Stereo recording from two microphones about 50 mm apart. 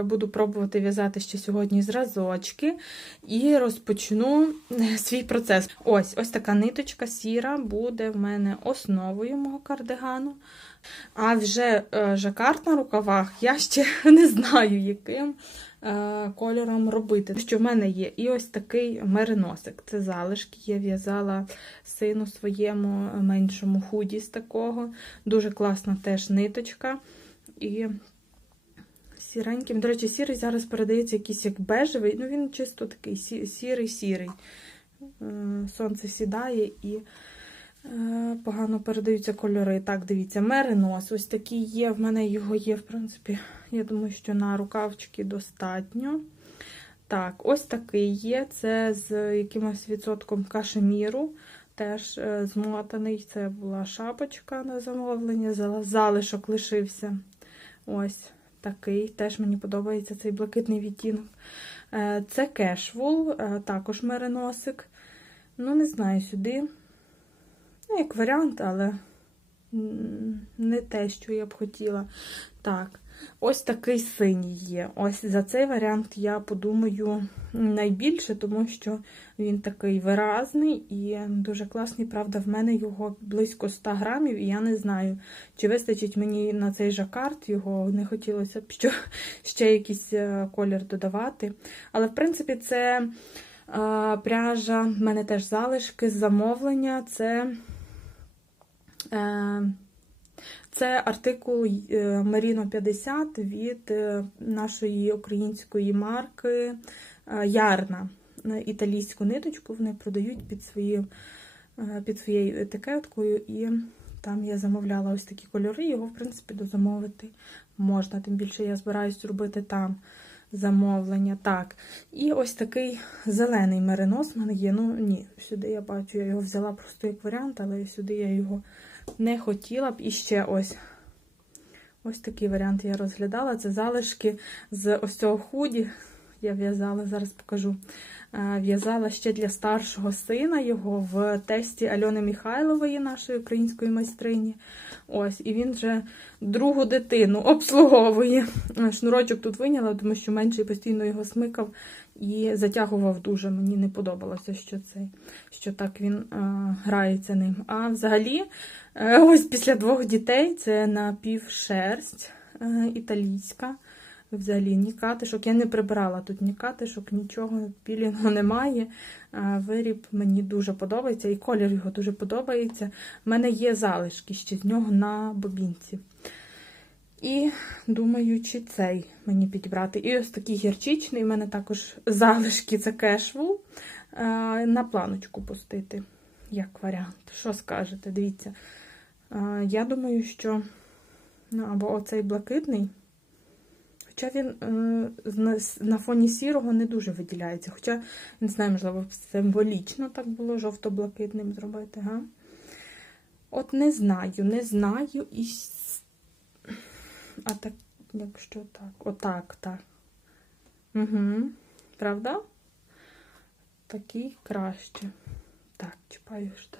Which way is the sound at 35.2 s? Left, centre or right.
Left.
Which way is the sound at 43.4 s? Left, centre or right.
Left.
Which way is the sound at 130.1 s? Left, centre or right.
Left.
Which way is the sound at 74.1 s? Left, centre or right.
Left.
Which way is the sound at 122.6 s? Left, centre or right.
Left.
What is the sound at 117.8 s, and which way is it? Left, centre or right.
Speech, left.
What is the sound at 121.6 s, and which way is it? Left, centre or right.
Speech, right.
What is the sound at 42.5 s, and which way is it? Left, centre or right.
A woman's voice, left.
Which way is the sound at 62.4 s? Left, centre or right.
Left.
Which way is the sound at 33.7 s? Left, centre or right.
Centre.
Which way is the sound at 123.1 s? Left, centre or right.
Left.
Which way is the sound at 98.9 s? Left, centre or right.
Left.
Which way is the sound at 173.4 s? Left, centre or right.
Left.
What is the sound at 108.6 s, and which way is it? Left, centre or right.
Speech, left.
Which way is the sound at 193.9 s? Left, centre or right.
Left.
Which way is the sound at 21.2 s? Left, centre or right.
Centre.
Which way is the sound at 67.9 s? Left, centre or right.
Left.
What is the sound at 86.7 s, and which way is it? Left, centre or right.
Speech, left.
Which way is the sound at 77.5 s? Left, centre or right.
Left.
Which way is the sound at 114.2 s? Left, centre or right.
Left.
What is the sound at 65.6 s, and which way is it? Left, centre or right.
Speech, left.